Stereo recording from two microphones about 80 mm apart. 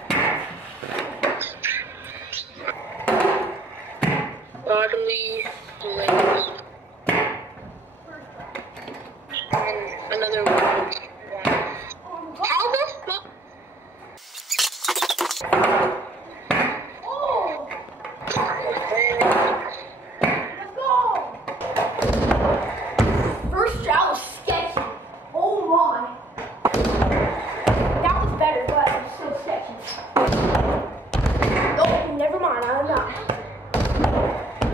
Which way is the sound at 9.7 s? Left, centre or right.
Right.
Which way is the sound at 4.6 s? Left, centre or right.
Right.